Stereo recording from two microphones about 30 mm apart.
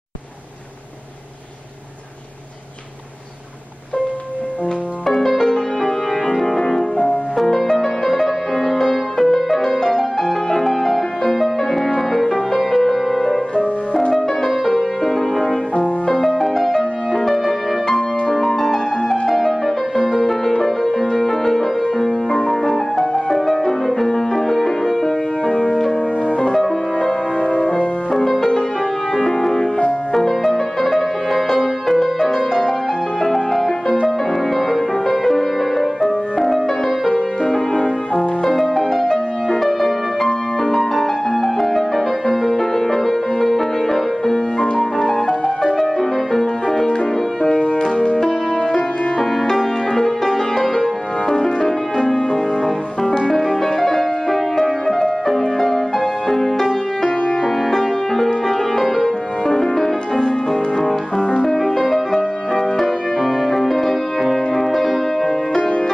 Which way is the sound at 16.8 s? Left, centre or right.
Left.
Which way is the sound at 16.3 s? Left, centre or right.
Centre.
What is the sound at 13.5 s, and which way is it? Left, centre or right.
Music, left.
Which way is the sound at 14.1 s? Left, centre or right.
Centre.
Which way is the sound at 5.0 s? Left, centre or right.
Centre.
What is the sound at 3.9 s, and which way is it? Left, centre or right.
Music, left.